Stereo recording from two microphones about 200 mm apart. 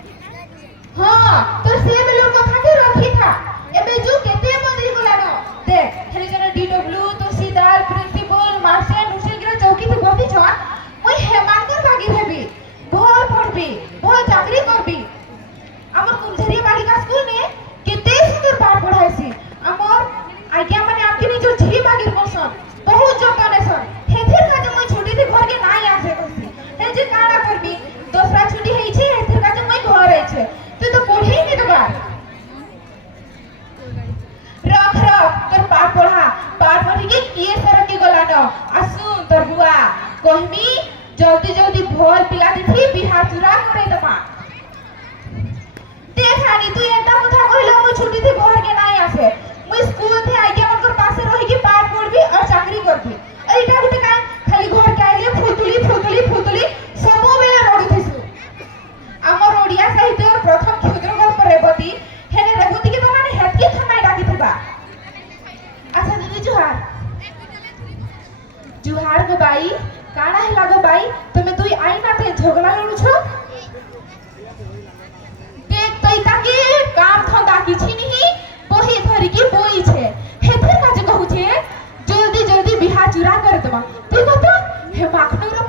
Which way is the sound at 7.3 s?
40° left (ahead or behind).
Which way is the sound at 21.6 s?
40° left (ahead or behind).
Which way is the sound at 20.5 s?
40° left (ahead or behind).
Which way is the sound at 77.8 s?
50° left (ahead or behind).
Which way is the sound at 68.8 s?
50° left (ahead or behind).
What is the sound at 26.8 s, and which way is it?
Children playing, 40° left (ahead or behind).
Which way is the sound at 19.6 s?
40° left (ahead or behind).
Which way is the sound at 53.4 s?
40° left (ahead or behind).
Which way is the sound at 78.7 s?
50° left (ahead or behind).